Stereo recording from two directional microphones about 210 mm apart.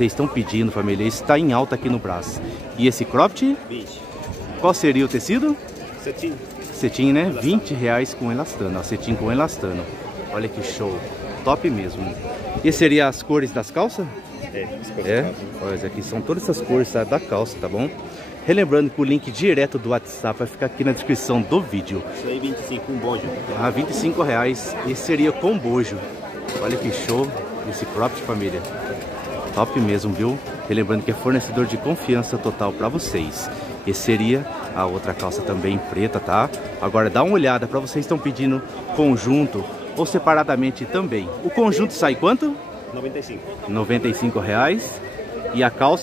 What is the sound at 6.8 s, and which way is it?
A man's voice, centre (ahead or behind).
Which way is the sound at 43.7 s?
5° right (ahead or behind).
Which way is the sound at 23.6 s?
Centre (ahead or behind).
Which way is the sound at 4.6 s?
Centre (ahead or behind).